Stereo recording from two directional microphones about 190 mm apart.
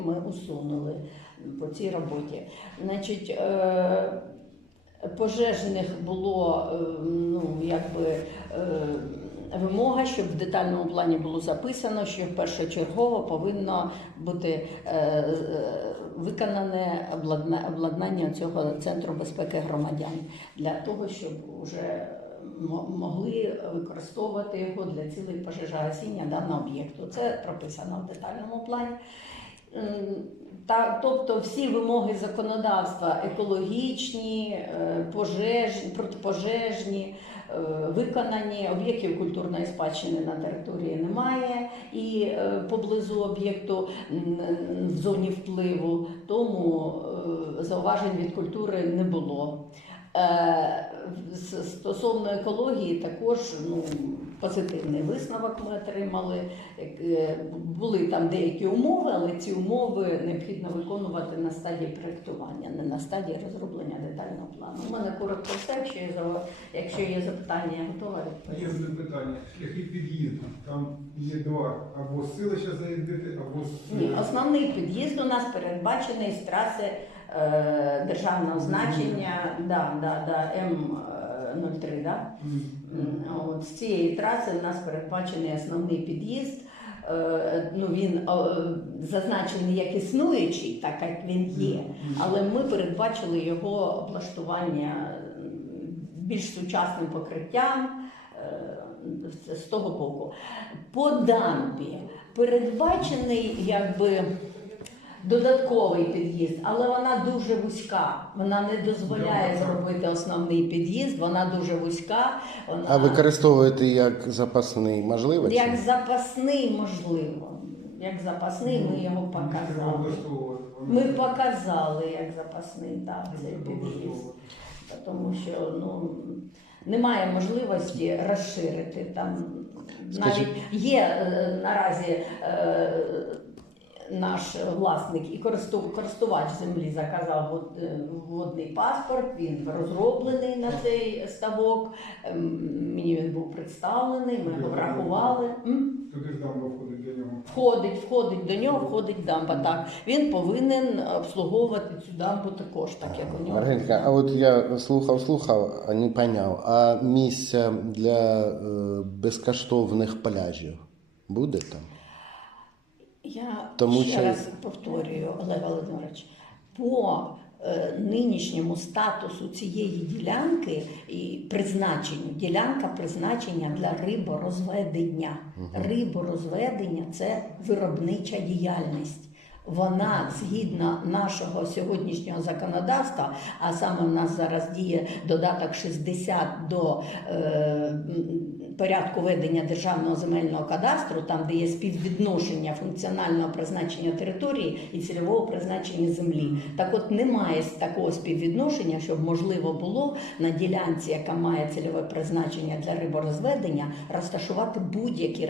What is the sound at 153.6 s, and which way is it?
Speech, 25° right (ahead or behind).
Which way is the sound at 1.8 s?
35° left (ahead or behind).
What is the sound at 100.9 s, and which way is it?
Speech, 35° left (ahead or behind).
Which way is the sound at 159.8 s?
25° right (ahead or behind).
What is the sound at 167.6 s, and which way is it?
A man's voice, 35° left (ahead or behind).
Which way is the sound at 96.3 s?
35° left (ahead or behind).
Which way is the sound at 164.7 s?
35° left (ahead or behind).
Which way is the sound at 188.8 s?
35° left (ahead or behind).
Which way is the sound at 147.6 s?
35° left (ahead or behind).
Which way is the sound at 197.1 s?
35° left (ahead or behind).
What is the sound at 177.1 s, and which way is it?
A man's voice, 35° left (ahead or behind).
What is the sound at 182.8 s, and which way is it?
A man's voice, 35° left (ahead or behind).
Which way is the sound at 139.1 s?
35° left (ahead or behind).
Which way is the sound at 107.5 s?
35° left (ahead or behind).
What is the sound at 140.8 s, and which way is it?
A man's voice, 35° left (ahead or behind).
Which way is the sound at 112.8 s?
25° right (ahead or behind).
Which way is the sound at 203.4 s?
35° left (ahead or behind).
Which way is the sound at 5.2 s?
30° left (ahead or behind).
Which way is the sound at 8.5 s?
35° left (ahead or behind).